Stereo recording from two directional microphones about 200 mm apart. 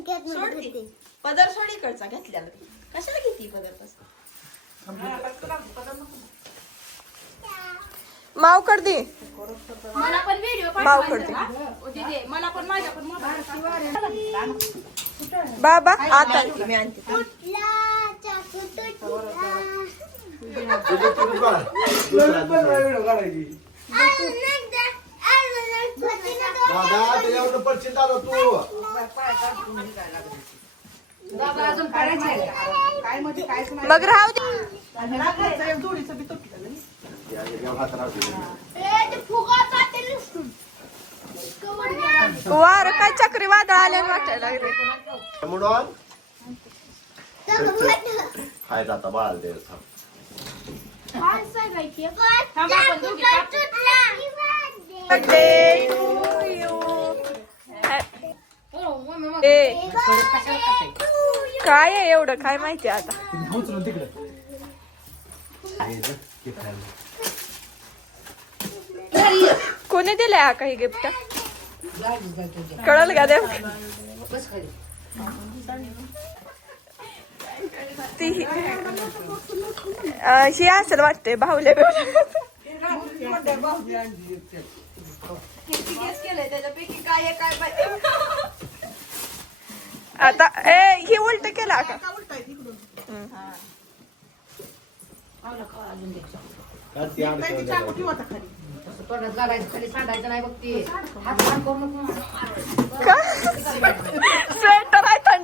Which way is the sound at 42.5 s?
15° right (ahead or behind).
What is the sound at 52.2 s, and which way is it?
A child's voice, 55° right (ahead or behind).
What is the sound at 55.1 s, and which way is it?
Speech, 15° right (ahead or behind).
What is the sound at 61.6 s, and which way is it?
Speech, 5° right (ahead or behind).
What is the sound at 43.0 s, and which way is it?
Speech, 15° right (ahead or behind).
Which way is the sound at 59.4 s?
5° right (ahead or behind).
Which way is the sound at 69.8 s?
5° right (ahead or behind).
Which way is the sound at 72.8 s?
5° right (ahead or behind).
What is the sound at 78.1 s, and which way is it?
A woman's voice, 10° right (ahead or behind).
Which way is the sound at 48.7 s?
25° right (ahead or behind).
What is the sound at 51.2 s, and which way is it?
A child's voice, 30° left (ahead or behind).